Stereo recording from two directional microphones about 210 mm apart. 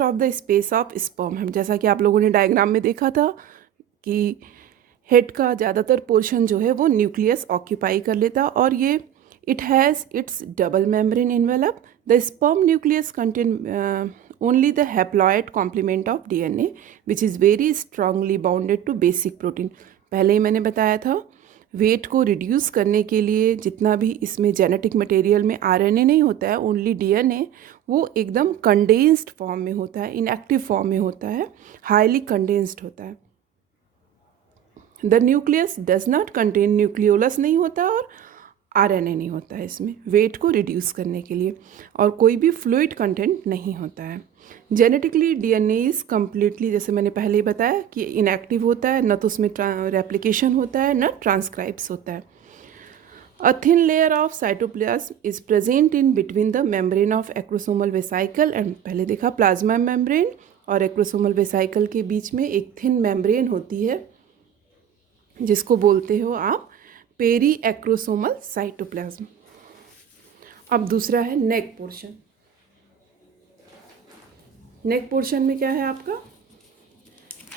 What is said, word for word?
Of the space of sperm है। जैसा कि आप लोगों ने डायग्राम में देखा था कि हेड का ज़्यादातर पोर्शन जो है वो न्यूक्लियस ऑक्यूपाई कर लेता और ये it has its double membrane envelope. The sperm nucleus contain only the haploid complement of D N A which is very strongly bounded to basic protein। पहले ही मैंने बताया था वेट को रिड्यूस करने के लिए जितना भी इसमें जेनेटिक मटेरियल में आरएनए नहीं होता है, ओनली डीएनए, वो एकदम कंडेंस्ड फॉर्म में होता है, इनएक्टिव फॉर्म में होता है, हाईली कंडेंस्ड होता है। The nucleus does not contain, nucleolus नहीं होता और आरएनए नहीं होता है इसमें वेट को रिड्यूस करने के लिए, और कोई भी फ्लूइड कंटेंट नहीं होता है। जेनेटिकली डीएनए इज़ कम्प्लीटली, जैसे मैंने पहले ही बताया कि इनएक्टिव होता है, न तो उसमें रेप्लिकेशन होता है न ट्रांसक्राइब्स होता है। A thin layer of cytoplasm is present in between the membrane of acrosomal vesicle and, पहले देखा प्लाज्मा मेम्ब्रेन और एक्रोसोमल वेसाइकल के बीच में एक थिन मेम्ब्रेन होती है जिसको बोलते हो आप पेरी एक्रोसोमल साइटोप्लाज्म। अब दूसरा है नेक पोर्शन। नेक पोर्शन में क्या है आपका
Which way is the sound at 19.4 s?
40° right (ahead or behind).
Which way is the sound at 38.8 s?
45° right (ahead or behind).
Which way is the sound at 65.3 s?
40° right (ahead or behind).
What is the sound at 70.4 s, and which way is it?
A woman's voice, 45° right (ahead or behind).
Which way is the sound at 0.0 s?
40° right (ahead or behind).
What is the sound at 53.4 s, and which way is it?
Speech, 40° right (ahead or behind).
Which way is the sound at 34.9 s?
40° right (ahead or behind).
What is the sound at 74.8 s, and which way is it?
Speech, 45° right (ahead or behind).